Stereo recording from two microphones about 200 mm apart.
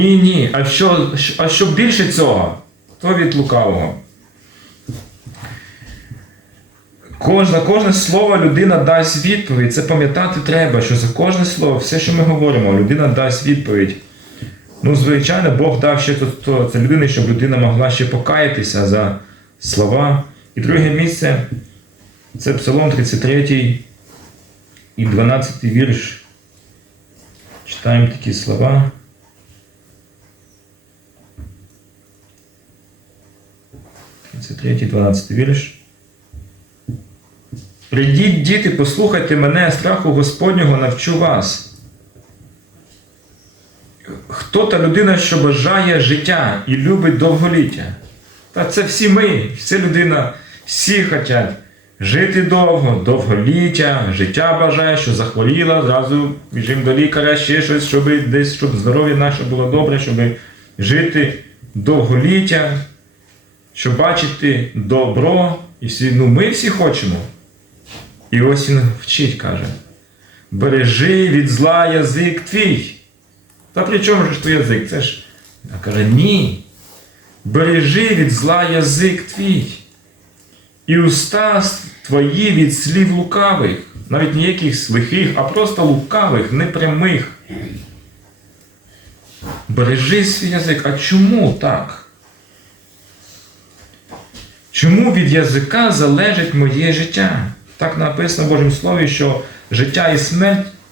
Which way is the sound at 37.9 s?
55° right (ahead or behind).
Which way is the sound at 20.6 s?
55° right (ahead or behind).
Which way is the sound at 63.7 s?
55° right (ahead or behind).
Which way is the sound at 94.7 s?
55° right (ahead or behind).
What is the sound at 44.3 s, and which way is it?
Speech, 55° right (ahead or behind).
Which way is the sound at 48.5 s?
55° right (ahead or behind).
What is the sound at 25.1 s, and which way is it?
Speech, 55° right (ahead or behind).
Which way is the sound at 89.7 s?
55° right (ahead or behind).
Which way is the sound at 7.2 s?
55° right (ahead or behind).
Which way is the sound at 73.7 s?
55° right (ahead or behind).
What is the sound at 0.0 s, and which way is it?
Speech, 55° right (ahead or behind).